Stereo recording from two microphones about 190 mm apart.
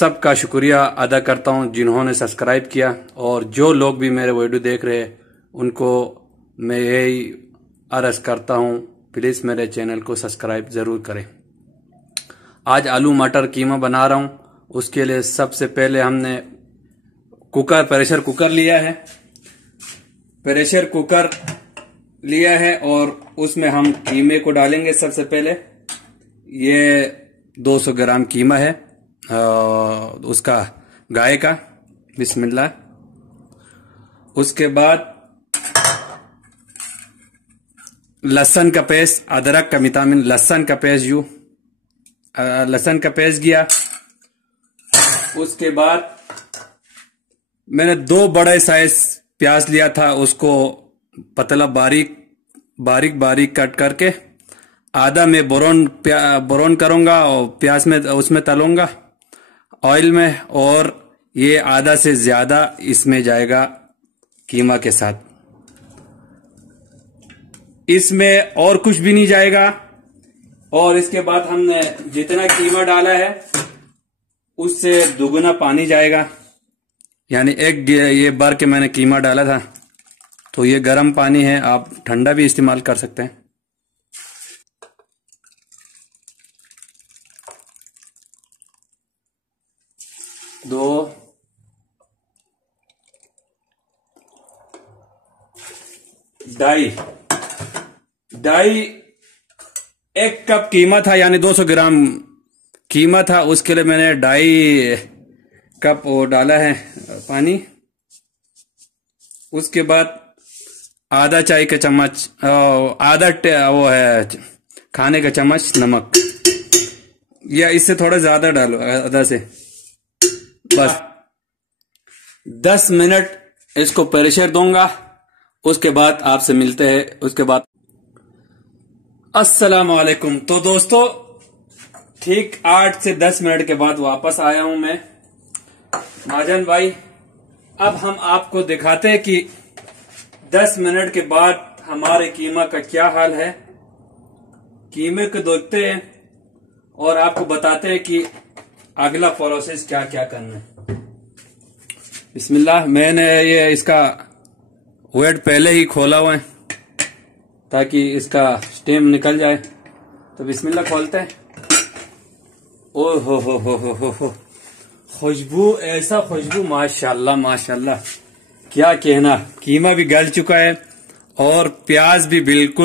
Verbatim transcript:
सबका शुक्रिया अदा करता हूं जिन्होंने सब्सक्राइब किया, और जो लोग भी मेरे वीडियो देख रहे हैं उनको मैं यही अर्ज करता हूं, प्लीज़ मेरे चैनल को सब्सक्राइब ज़रूर करें। आज आलू मटर कीमा बना रहा हूं। उसके लिए सबसे पहले हमने कुकर प्रेशर कुकर लिया है प्रेशर कुकर लिया है और उसमें हम कीमे को डालेंगे। सबसे पहले ये दो सौ ग्राम कीमा है आ, उसका गाय का। बिस्मिल्लाह। उसके बाद लहसुन का पेस्ट, अदरक का मितामिन, लहसुन का पेस्ट यू लहसुन का पेस्ट गया। उसके बाद मैंने दो बड़े साइज प्याज लिया था, उसको पतला बारीक बारीक बारीक कट करके आधा में ब्राउन ब्राउन करूंगा और प्याज में उसमें तलूंगा ऑयल में, और ये आधा से ज्यादा इसमें जाएगा कीमा के साथ। इसमें और कुछ भी नहीं जाएगा। और इसके बाद हमने जितना कीमा डाला है उससे दुगुना पानी जाएगा, यानी एक ये बार के मैंने कीमा डाला था तो ये गर्म पानी है, आप ठंडा भी इस्तेमाल कर सकते हैं। दो ढाई ढाई एक कप कीमा था, यानी दो सौ ग्राम कीमा था, उसके लिए मैंने ढाई कप वो डाला है पानी। उसके बाद आधा चाय का चम्मच, आधा वो है खाने का चम्मच नमक, या इससे थोड़ा ज्यादा डालो, आधा से बस। दस मिनट इसको प्रेशर दूंगा, उसके बाद आपसे मिलते हैं। उसके बाद अस्सलाम वालेकुम। तो दोस्तों ठीक आठ से दस मिनट के बाद वापस आया हूं मैं महाजन भाई। अब हम आपको दिखाते हैं कि दस मिनट के बाद हमारे कीमा का क्या हाल है। कीमे को देखते हैं और आपको बताते हैं कि अगला प्रोसेस क्या क्या करना है। बिस्मिल्लाह। मैंने ये इसका वेट पहले ही खोला हुआ है ताकि इसका स्टेम निकल जाए। तो बिस्मिल्लाह खोलते हैं। ओ हो हो हो हो हो हो खुशबू, ऐसा खुशबू, माशाल्लाह माशाल्लाह, क्या कहना। कीमा भी गल चुका है और प्याज भी बिल्कुल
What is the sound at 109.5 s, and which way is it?
Speech, 50° left (ahead or behind).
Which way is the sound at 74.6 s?
35° left (ahead or behind).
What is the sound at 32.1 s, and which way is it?
Speech, 50° left (ahead or behind).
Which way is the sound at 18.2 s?
30° left (ahead or behind).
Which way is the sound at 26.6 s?
45° left (ahead or behind).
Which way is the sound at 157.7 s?
30° left (ahead or behind).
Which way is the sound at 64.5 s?
50° left (ahead or behind).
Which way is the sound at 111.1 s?
60° left (ahead or behind).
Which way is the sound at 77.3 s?
60° left (ahead or behind).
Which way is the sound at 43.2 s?
50° left (ahead or behind).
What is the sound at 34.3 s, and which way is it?
Speech, 55° left (ahead or behind).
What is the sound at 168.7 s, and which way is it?
Speech, 25° left (ahead or behind).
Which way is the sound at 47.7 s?
55° left (ahead or behind).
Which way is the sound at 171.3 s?
60° left (ahead or behind).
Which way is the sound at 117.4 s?
55° left (ahead or behind).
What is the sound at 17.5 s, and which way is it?
A man's voice, centre (ahead or behind).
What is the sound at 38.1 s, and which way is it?
Speech, 60° left (ahead or behind).